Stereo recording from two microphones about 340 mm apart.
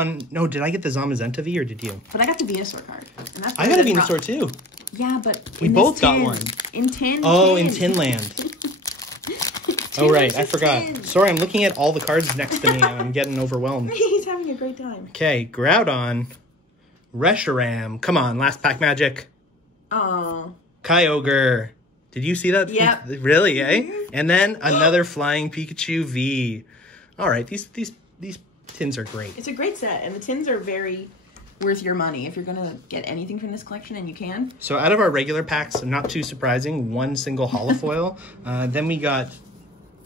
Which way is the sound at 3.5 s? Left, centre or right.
Centre.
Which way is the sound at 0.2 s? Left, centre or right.
Centre.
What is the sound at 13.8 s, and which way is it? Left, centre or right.
A woman's voice, left.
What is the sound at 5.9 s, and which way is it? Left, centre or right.
Speech, centre.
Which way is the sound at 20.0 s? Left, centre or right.
Left.